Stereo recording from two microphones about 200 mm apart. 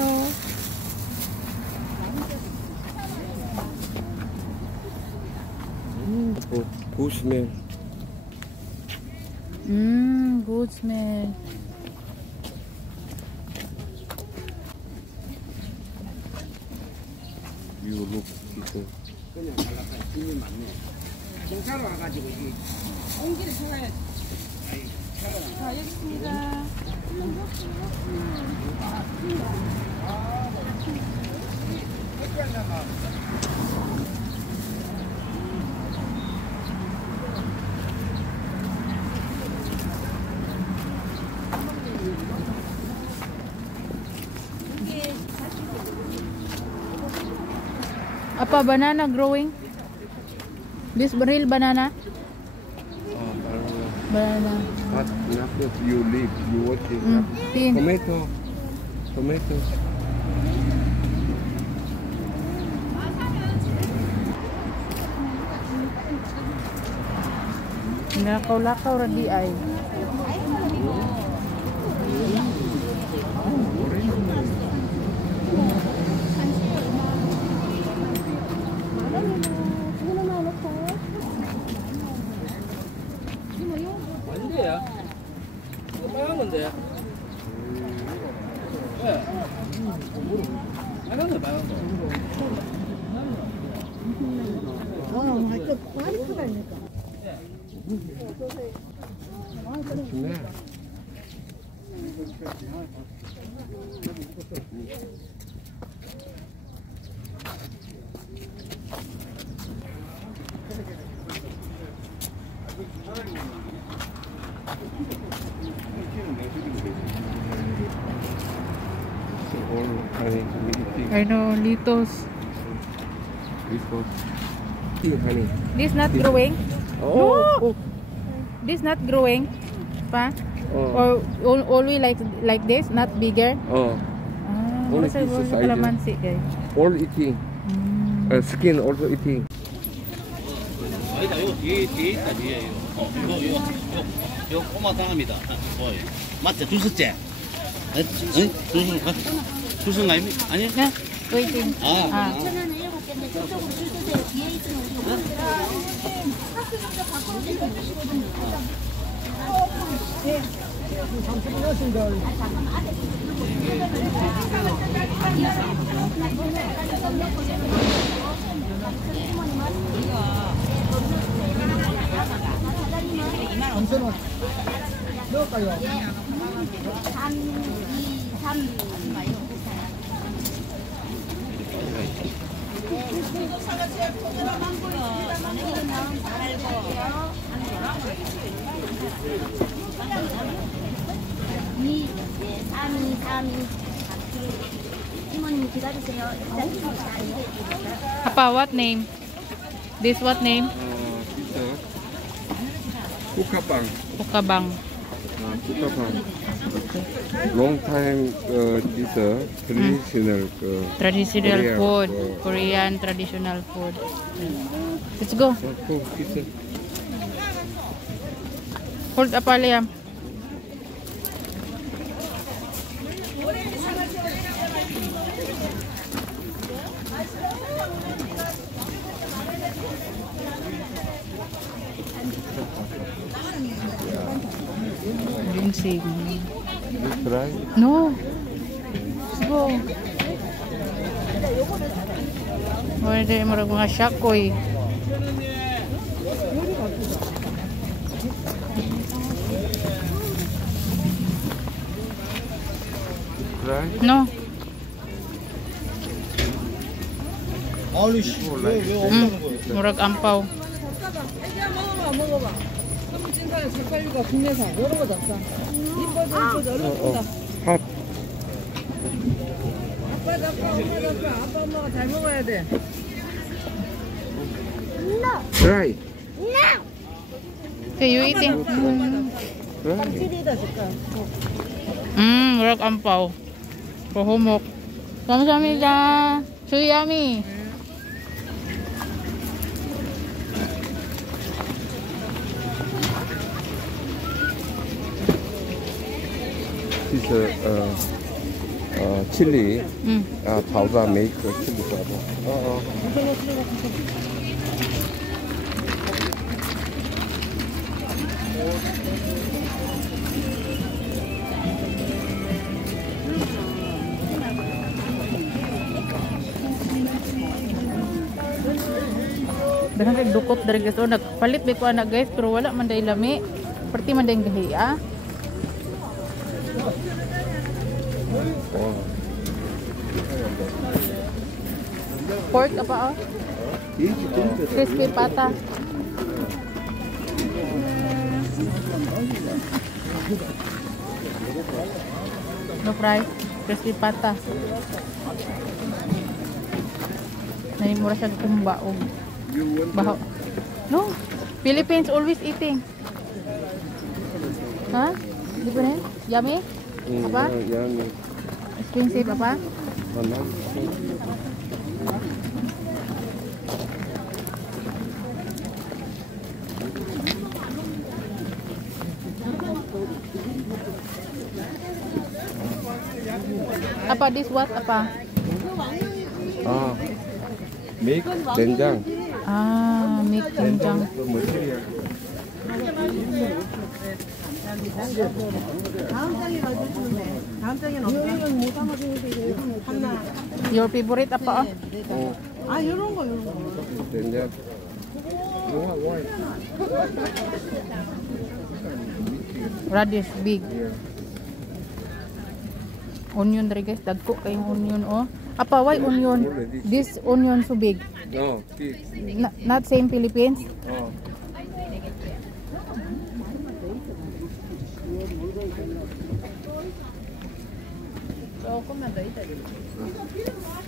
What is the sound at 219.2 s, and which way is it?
Speech, 10° right (ahead or behind).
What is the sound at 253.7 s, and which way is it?
Speech, centre (ahead or behind).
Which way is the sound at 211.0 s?
5° right (ahead or behind).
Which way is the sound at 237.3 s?
20° right (ahead or behind).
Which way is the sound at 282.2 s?
5° right (ahead or behind).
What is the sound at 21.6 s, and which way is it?
Speech, 55° left (ahead or behind).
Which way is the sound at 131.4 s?
25° left (ahead or behind).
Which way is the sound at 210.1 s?
35° right (ahead or behind).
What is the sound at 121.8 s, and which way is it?
Speech, 10° right (ahead or behind).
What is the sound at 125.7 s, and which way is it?
Speech, 5° left (ahead or behind).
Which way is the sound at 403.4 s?
Centre (ahead or behind).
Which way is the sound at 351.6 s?
Centre (ahead or behind).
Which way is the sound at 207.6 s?
20° right (ahead or behind).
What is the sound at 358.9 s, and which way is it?
Speech, 15° right (ahead or behind).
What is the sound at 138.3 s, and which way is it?
Speech, 10° left (ahead or behind).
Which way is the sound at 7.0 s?
35° left (ahead or behind).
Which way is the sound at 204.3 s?
5° right (ahead or behind).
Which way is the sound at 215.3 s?
20° right (ahead or behind).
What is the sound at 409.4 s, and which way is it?
Speech, 15° right (ahead or behind).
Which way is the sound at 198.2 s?
5° right (ahead or behind).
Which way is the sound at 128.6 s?
10° left (ahead or behind).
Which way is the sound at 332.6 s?
15° right (ahead or behind).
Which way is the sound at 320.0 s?
10° left (ahead or behind).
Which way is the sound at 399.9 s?
Centre (ahead or behind).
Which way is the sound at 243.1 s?
20° right (ahead or behind).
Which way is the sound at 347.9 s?
10° right (ahead or behind).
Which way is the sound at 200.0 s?
5° right (ahead or behind).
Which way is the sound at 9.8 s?
15° left (ahead or behind).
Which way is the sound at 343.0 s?
10° left (ahead or behind).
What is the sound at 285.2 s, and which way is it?
Child singing, 25° right (ahead or behind).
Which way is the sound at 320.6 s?
5° left (ahead or behind).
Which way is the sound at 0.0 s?
55° right (ahead or behind).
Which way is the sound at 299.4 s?
25° left (ahead or behind).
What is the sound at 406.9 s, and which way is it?
Speech, 20° right (ahead or behind).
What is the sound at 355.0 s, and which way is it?
Speech, 20° right (ahead or behind).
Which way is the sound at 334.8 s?
20° right (ahead or behind).